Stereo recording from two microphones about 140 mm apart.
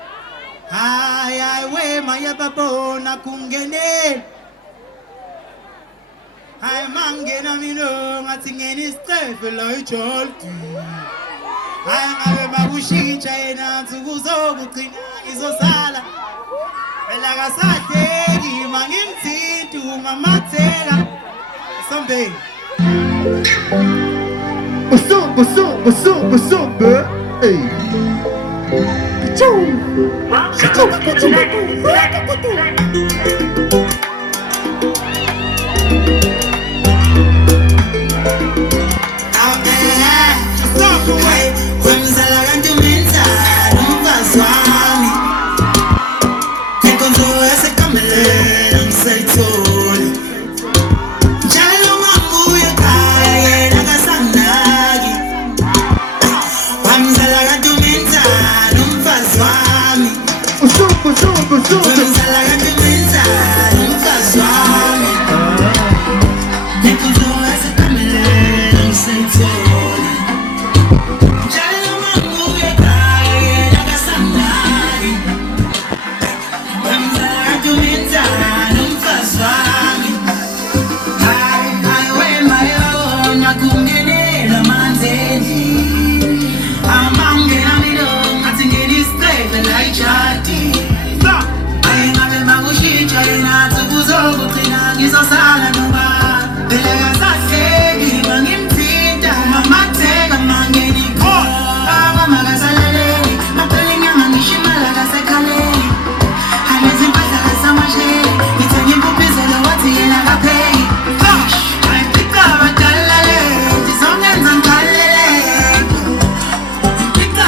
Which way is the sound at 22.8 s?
30° right (ahead or behind).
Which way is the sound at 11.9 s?
25° right (ahead or behind).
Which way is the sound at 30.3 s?
25° right (ahead or behind).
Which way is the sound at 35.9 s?
30° right (ahead or behind).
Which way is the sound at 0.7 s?
25° right (ahead or behind).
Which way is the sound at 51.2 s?
25° right (ahead or behind).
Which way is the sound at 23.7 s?
25° right (ahead or behind).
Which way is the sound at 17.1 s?
30° right (ahead or behind).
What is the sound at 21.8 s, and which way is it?
Speech, 30° right (ahead or behind).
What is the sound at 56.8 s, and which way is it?
Music, 25° right (ahead or behind).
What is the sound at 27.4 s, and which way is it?
Speech, 25° right (ahead or behind).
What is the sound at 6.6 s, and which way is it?
Music, 30° right (ahead or behind).